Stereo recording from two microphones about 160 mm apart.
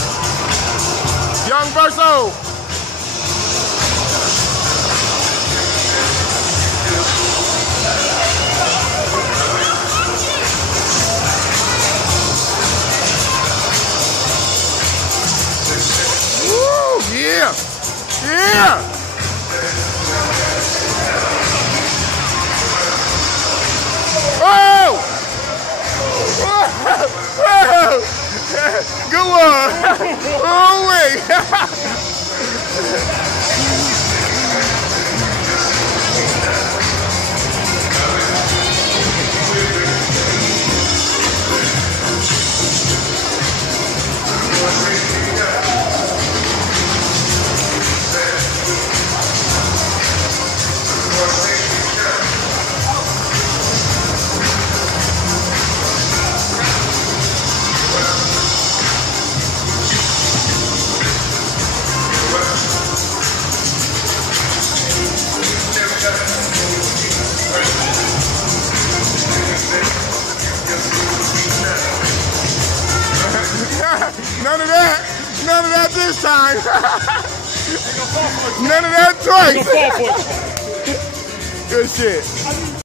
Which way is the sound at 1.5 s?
15° left (ahead or behind).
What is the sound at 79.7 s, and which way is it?
Speech, 40° right (ahead or behind).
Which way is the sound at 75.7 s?
25° left (ahead or behind).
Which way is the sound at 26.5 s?
20° left (ahead or behind).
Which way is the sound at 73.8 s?
25° left (ahead or behind).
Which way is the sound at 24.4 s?
10° left (ahead or behind).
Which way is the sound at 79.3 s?
15° right (ahead or behind).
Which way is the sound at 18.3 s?
10° left (ahead or behind).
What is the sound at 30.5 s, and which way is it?
Speech, 10° left (ahead or behind).